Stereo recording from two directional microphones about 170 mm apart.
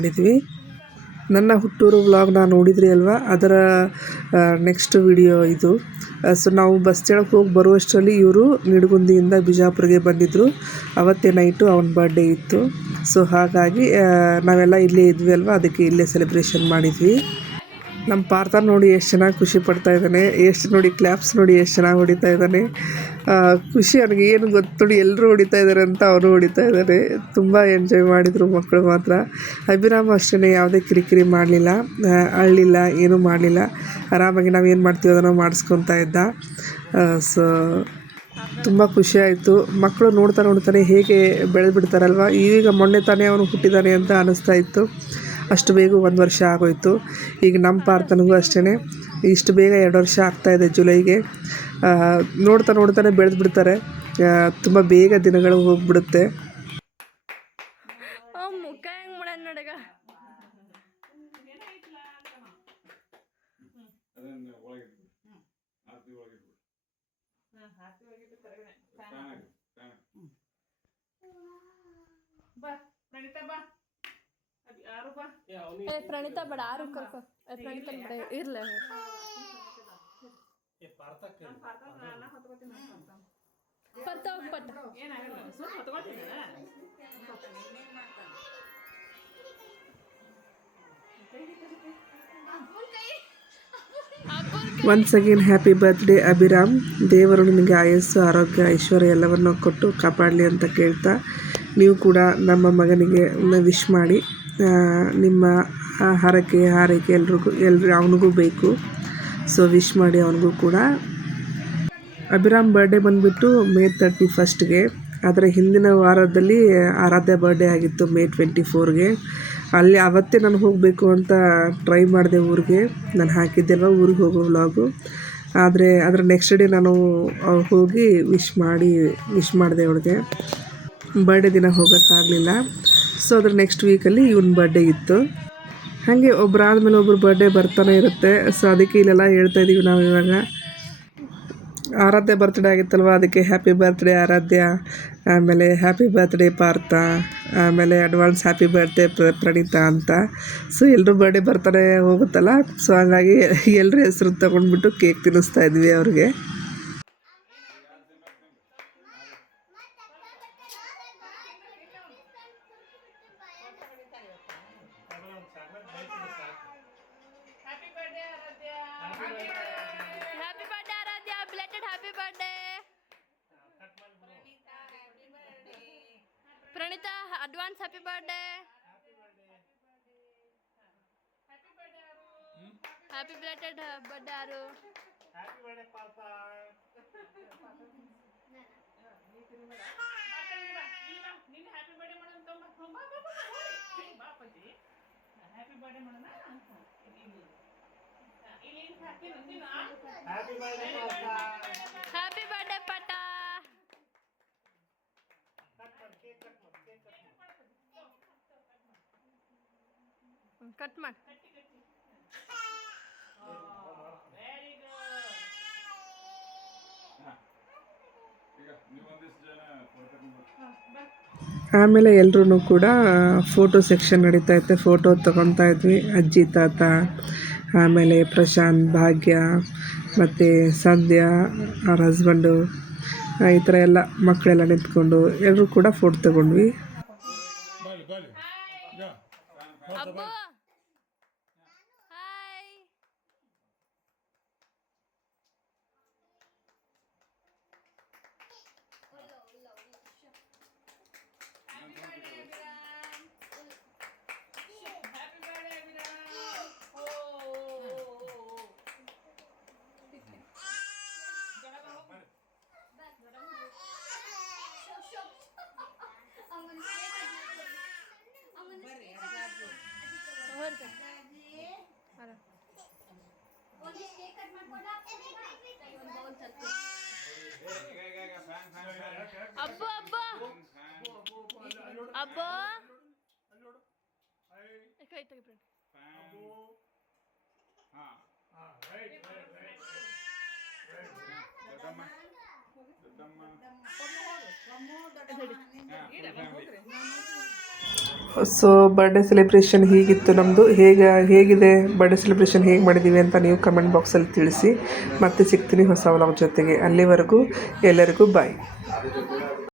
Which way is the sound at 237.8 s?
90° right.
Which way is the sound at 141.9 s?
15° right (ahead or behind).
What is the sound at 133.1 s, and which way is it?
Speech, 10° right (ahead or behind).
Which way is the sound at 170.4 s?
10° right (ahead or behind).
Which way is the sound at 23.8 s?
15° right (ahead or behind).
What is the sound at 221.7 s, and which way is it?
Speech, 15° right (ahead or behind).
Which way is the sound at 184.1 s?
15° right (ahead or behind).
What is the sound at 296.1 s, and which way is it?
A woman's voice, 45° left (ahead or behind).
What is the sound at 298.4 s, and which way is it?
Speech, 10° right (ahead or behind).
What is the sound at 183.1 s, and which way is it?
A woman's voice, centre (ahead or behind).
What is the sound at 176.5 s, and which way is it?
A woman's voice, 5° right (ahead or behind).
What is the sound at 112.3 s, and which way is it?
Speech, 15° right (ahead or behind).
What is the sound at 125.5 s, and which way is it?
Speech, 15° right (ahead or behind).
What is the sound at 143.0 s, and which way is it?
Speech, 15° right (ahead or behind).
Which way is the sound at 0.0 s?
10° right (ahead or behind).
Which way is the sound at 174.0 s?
30° left (ahead or behind).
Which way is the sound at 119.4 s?
15° right (ahead or behind).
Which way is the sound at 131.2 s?
10° right (ahead or behind).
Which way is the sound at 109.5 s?
15° right (ahead or behind).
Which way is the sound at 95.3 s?
15° right (ahead or behind).